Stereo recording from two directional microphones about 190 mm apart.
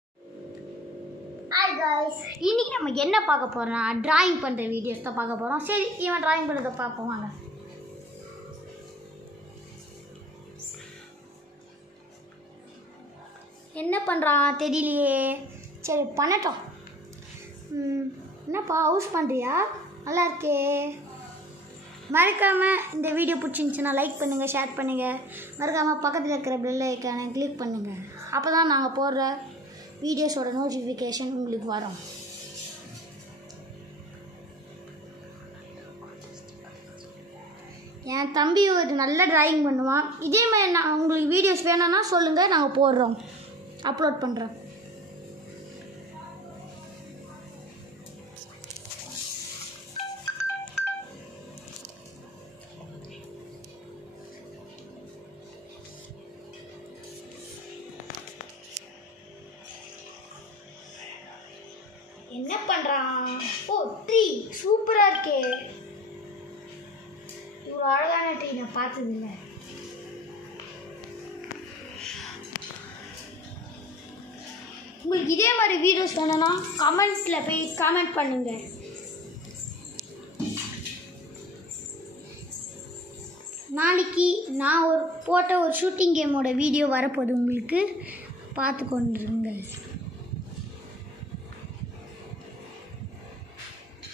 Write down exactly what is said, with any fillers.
Hi guys, இன்னைக்கு நம்ம என்ன பார்க்க போறோம்னா டிராயிங் பண்ற வீடியோஸ் தான் பார்க்க போறோம். சரி, இவன் டிராயிங் பண்றத பாப்போம் வாங்க. என்ன பண்றான் தெரியலையே. சரி பண்ணட்டும். ம் என்னப்பா ஹவுஸ் பண்றியா? நல்லா இருக்கே. மறக்காம இந்த வீடியோ பிடிச்சிருந்துச்சுன்னா லைக் பண்ணுங்க, ஷேர் பண்ணுங்க. மறக்காம பக்கத்தில் இருக்கிற பெல் ஐகானை கிளிக் பண்ணுங்க. அப்பதான் நாங்கள் போடுற வீடியோஸோட நோட்டிஃபிகேஷன் உங்களுக்கு வரும். என் தம்பி ஒரு நல்ல டிராயிங் பண்ணுவான். இதே மாதிரி நான் உங்களுக்கு வீடியோஸ் வேணும்னா சொல்லுங்கள், நாங்கள் போடுறோம், அப்லோட் பண்ணுறோம். என்ன பண்ணுறான்? ஓ ட்ரீ சூப்பராக இருக்கே. இவ்வளோ அழகான ட்ரீ நான் பார்த்ததில்ல. உங்களுக்கு இதே மாதிரி வீடியோஸ் வேணும்னா கமெண்ட்ஸில் போய் கமெண்ட் பண்ணுங்க. நாளைக்கு நான் ஒரு போட்ட ஒரு ஷூட்டிங் கேமோட வீடியோ வரப்போகுது, உங்களுக்கு பார்த்து கொண்டிருங்கள்.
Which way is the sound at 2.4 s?
5° left (ahead or behind).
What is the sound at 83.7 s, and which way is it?
A child's voice, 10° right (ahead or behind).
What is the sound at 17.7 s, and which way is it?
A woman's voice, 15° right (ahead or behind).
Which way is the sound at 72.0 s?
5° left (ahead or behind).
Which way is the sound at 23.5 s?
10° right (ahead or behind).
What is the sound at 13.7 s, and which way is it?
A woman's voice, 10° left (ahead or behind).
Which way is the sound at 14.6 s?
5° right (ahead or behind).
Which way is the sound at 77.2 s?
10° left (ahead or behind).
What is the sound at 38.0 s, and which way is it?
A woman's voice, 20° right (ahead or behind).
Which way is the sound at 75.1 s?
15° left (ahead or behind).